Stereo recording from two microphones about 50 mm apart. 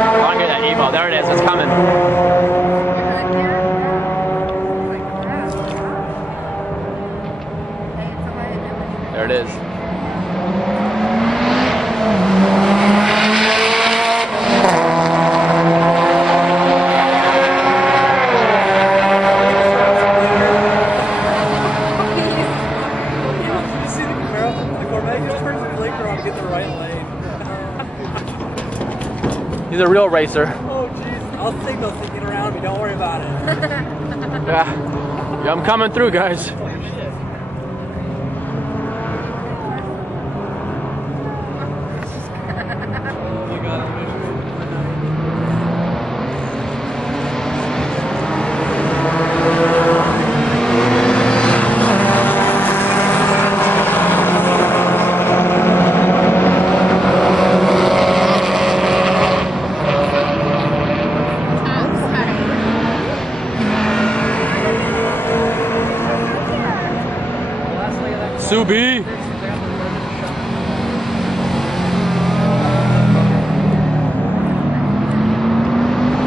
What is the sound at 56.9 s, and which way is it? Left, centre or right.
Vehicle, centre.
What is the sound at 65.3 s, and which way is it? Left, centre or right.
Vehicle, left.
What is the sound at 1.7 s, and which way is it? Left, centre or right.
Vehicle, left.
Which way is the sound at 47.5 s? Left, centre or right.
Centre.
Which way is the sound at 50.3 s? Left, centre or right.
Centre.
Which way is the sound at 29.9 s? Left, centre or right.
Left.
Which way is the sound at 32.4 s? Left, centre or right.
Left.